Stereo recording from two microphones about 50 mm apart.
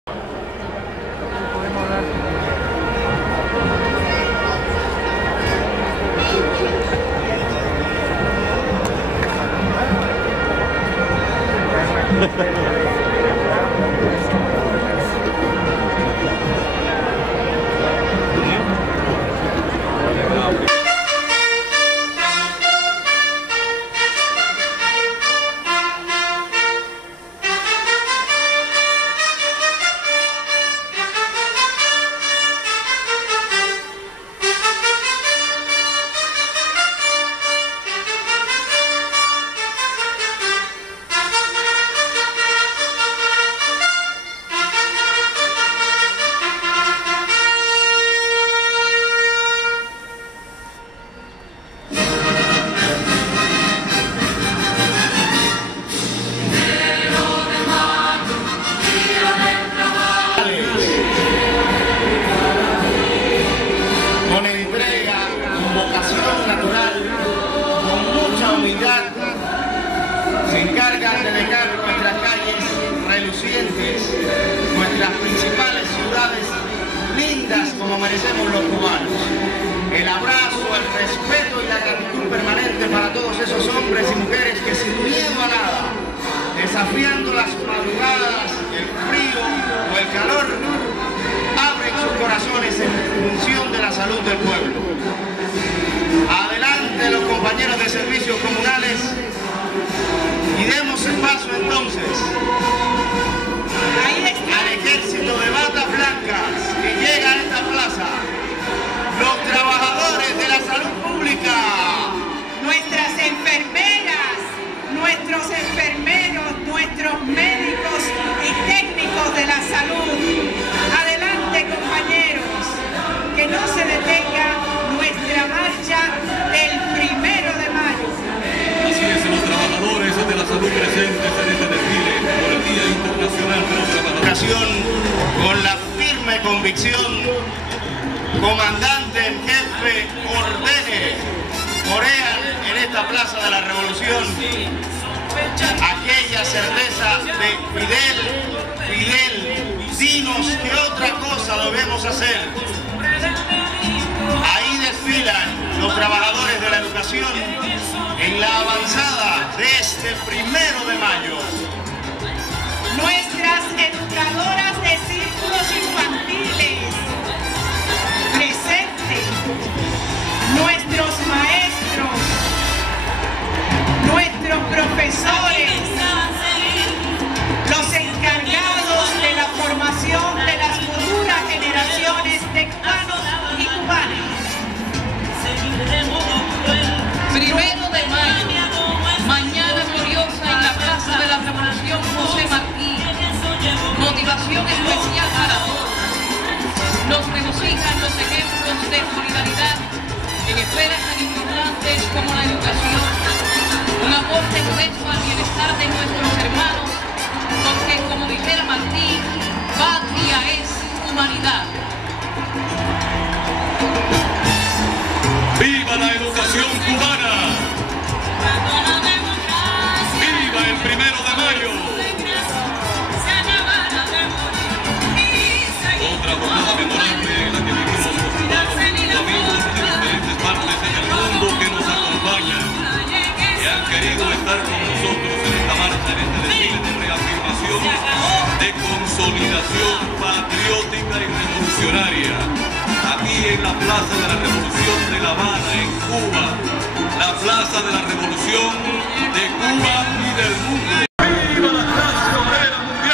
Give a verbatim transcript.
Se encargan de dejar nuestras calles relucientes, nuestras principales ciudades lindas como merecemos los cubanos. El abrazo, el respeto y la gratitud permanente para todos esos hombres y mujeres que sin miedo a nada, desafiando las madrugadas, el frío o el calor, abren sus corazones en función de la salud del pueblo. Adelante los compañeros de servicios comunales y demos el paso entonces al ejército de batas blancas que llega a esta plaza, los trabajadores de la salud pública, nuestras enfermeras, nuestros enfermeros, nuestros médicos y técnicos de la salud. Adelante compañeros, que no se detenga nuestra marcha del primero de mayo. Así es, los trabajadores de la salud presentes en este desfile por el Día Internacional de los Trabajadores. Con la firme convicción, comandante en jefe ordene, orean en esta Plaza de la Revolución aquella certeza de Fidel, Fidel, dinos qué otra cosa debemos hacer. Ahí desfilan los trabajadores de la educación en la avanzada de este primero de mayo. Nuestras educadoras de círculos infantiles presentes, nuestros maestros, nuestros profesores, los encargados de la formación de las futuras generaciones de cubanos y cubanas. Primero de mayo, mañana gloriosa en la Plaza de la Revolución José Martí. Motivación especial para todos. Nos regocijan los ejemplos de solidaridad en esferas tan importantes como la educación. Un aporte modesto al bienestar de nuestros hermanos, porque como dijera Martí, patria es humanidad. ¡Viva la educación cubana! ¡Viva el primero de mayo! Otra jornada memorable en la que vivimos los cubanos, amigos de diferentes partes del mundo que nos acompañan y han querido estar con nosotros en esta marcha, en este desfile de reafirmación, de consolidación patriótica y revolucionaria. Aquí en la Plaza de la Revolución de La Habana, en Cuba, la Plaza de la Revolución de Cuba y del mundo.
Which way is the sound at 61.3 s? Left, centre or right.
Left.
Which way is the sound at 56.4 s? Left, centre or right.
Right.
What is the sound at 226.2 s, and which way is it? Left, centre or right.
Music, centre.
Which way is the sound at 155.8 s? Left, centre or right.
Centre.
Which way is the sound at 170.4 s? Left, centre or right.
Centre.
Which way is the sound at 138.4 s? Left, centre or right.
Centre.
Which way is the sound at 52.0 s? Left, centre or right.
Right.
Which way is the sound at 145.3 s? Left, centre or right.
Centre.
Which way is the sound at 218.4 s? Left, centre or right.
Centre.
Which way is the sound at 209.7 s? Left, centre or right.
Centre.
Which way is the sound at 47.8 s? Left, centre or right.
Right.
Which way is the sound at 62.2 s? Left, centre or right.
Left.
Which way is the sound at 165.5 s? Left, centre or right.
Centre.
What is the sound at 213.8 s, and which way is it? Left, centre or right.
Music, centre.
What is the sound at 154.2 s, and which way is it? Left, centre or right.
Music, centre.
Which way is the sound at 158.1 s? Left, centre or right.
Centre.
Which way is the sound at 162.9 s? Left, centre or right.
Centre.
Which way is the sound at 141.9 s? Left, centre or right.
Centre.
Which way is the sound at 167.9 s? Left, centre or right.
Centre.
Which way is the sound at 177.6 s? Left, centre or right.
Centre.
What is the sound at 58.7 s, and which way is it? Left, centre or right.
Music, right.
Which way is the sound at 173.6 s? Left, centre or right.
Centre.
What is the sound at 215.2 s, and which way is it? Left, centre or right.
Music, centre.